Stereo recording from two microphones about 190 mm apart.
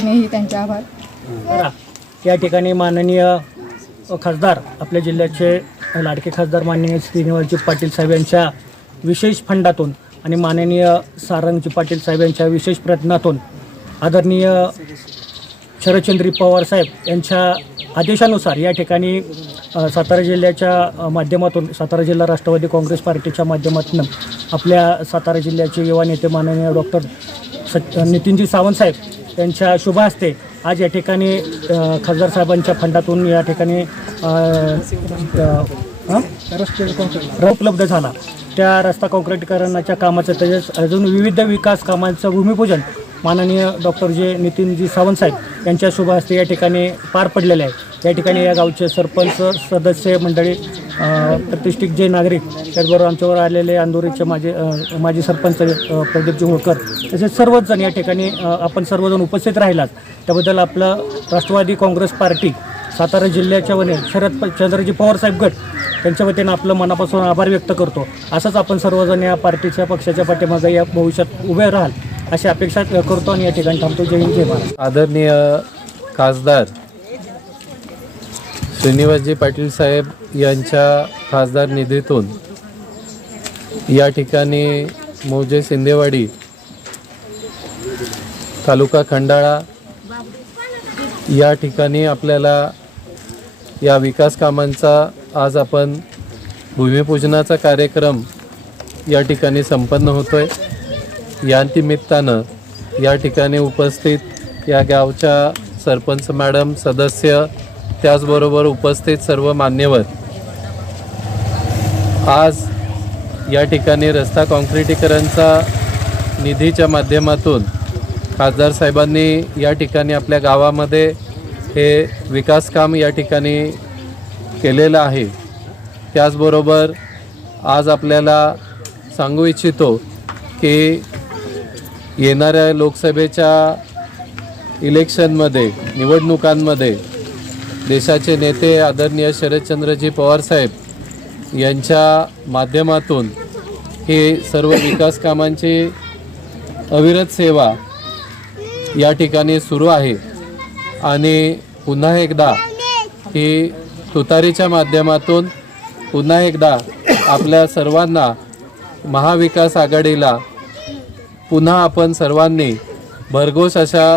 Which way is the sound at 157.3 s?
25° left (ahead or behind).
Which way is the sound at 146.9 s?
25° left (ahead or behind).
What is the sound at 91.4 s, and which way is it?
Speech, 20° left (ahead or behind).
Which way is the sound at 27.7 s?
15° left (ahead or behind).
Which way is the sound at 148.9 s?
25° left (ahead or behind).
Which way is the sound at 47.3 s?
10° left (ahead or behind).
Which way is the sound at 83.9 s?
15° left (ahead or behind).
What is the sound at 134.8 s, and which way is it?
Speech, 15° left (ahead or behind).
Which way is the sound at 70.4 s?
20° left (ahead or behind).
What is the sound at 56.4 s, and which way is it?
Speech, 15° left (ahead or behind).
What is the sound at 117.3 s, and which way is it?
Speech, 5° left (ahead or behind).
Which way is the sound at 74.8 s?
10° left (ahead or behind).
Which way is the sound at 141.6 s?
20° left (ahead or behind).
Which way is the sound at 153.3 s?
25° left (ahead or behind).